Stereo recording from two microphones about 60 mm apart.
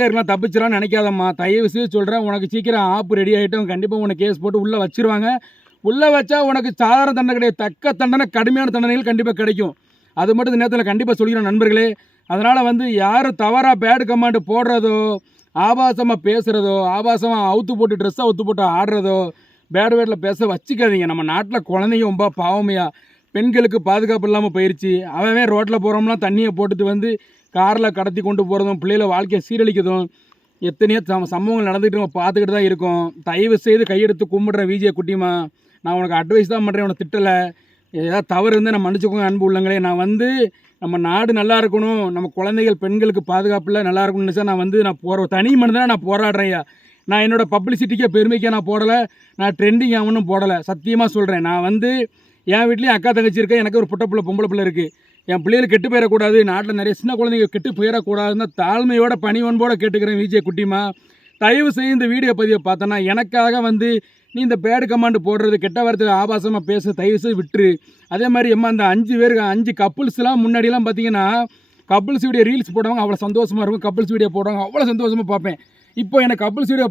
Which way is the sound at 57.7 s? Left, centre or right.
Centre.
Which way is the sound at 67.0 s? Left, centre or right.
Left.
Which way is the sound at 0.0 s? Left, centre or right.
Left.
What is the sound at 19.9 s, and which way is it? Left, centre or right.
A man's voice, centre.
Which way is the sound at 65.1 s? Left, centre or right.
Left.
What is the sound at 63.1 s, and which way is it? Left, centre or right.
A man's voice, left.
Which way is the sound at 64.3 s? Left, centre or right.
Centre.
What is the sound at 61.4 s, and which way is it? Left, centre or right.
A man's voice, left.